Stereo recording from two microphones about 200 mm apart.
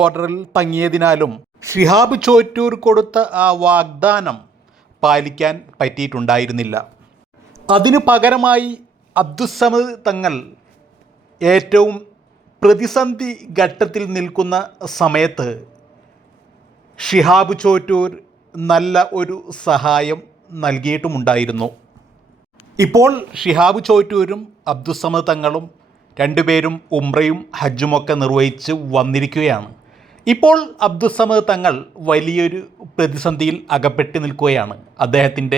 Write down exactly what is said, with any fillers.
ഓർഡറിൽ തങ്ങിയതിനാലും ഷിഹാബ് ചോറ്റൂർ കൊടുത്ത ആ വാഗ്ദാനം പാലിക്കാൻ പറ്റിയിട്ടുണ്ടായിരുന്നില്ല. അതിനു പകരമായി അബ്ദുസ്സമദ് തങ്ങൾ ഏറ്റവും പ്രതിസന്ധി ഘട്ടത്തിൽ നിൽക്കുന്ന സമയത്ത് ഷിഹാബ് ചോറ്റൂർ നല്ല ഒരു സഹായം നൽകിയിട്ടുമുണ്ടായിരുന്നു. ഇപ്പോൾ ഷിഹാബ് ചോറ്റൂരും അബ്ദുസ്സമദ് തങ്ങളും രണ്ടുപേരും ഉംറയും ഹജ്ജുമൊക്കെ നിർവഹിച്ച് വന്നിരിക്കുകയാണ്. ഇപ്പോൾ അബ്ദുസ്സമദ് തങ്ങൾ വലിയൊരു പ്രതിസന്ധിയിൽ അകപ്പെട്ട് നിൽക്കുകയാണ്. അദ്ദേഹത്തിൻ്റെ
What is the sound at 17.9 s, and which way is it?
Speech, 5° left (ahead or behind).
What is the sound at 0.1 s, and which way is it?
Speech, 10° right (ahead or behind).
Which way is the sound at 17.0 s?
Centre (ahead or behind).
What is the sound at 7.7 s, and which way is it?
Speech, 20° right (ahead or behind).